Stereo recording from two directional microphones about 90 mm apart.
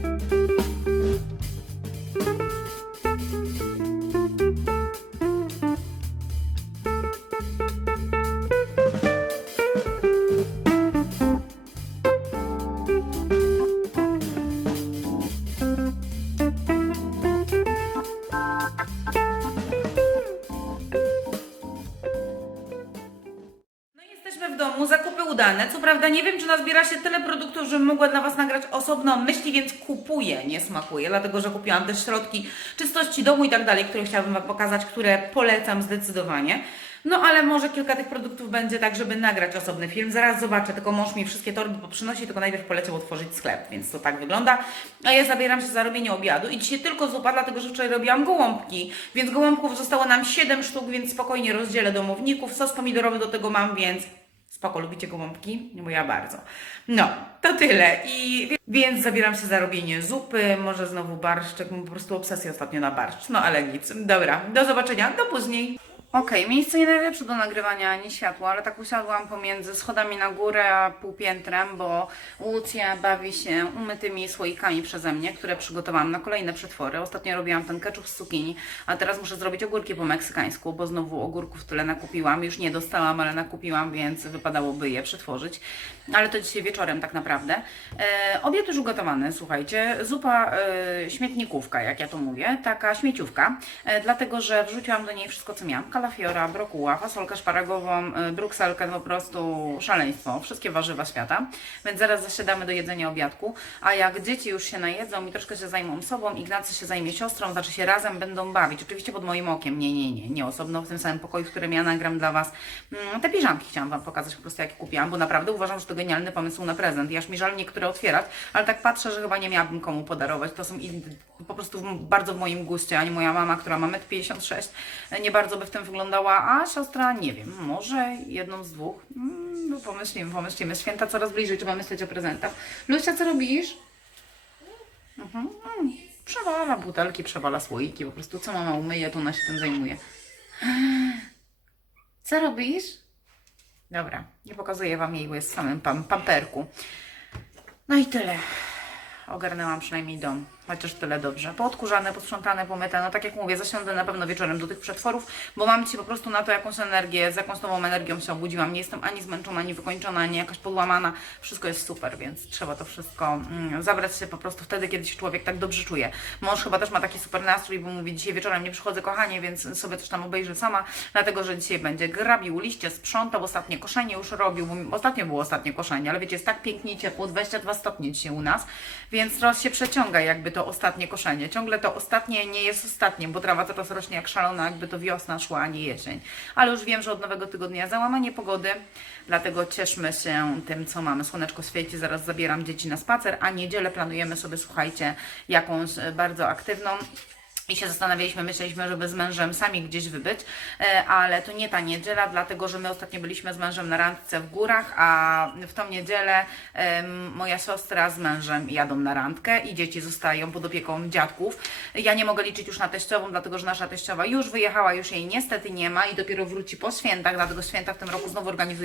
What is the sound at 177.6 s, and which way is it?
Speech, 15° left (ahead or behind).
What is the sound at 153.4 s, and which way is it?
A woman's voice, 10° right (ahead or behind).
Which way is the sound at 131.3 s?
40° left (ahead or behind).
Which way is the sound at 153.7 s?
10° left (ahead or behind).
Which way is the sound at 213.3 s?
20° left (ahead or behind).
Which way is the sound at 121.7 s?
20° left (ahead or behind).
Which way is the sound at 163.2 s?
5° left (ahead or behind).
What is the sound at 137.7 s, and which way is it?
Speech, 35° left (ahead or behind).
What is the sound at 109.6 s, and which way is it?
Speech, 20° left (ahead or behind).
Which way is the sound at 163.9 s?
15° left (ahead or behind).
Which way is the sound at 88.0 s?
20° left (ahead or behind).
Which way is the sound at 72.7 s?
30° left (ahead or behind).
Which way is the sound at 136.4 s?
10° left (ahead or behind).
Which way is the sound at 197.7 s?
20° left (ahead or behind).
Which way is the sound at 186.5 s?
15° left (ahead or behind).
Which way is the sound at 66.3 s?
20° left (ahead or behind).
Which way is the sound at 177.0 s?
35° left (ahead or behind).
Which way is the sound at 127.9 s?
20° left (ahead or behind).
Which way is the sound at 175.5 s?
20° left (ahead or behind).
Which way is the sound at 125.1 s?
20° left (ahead or behind).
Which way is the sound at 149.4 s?
20° left (ahead or behind).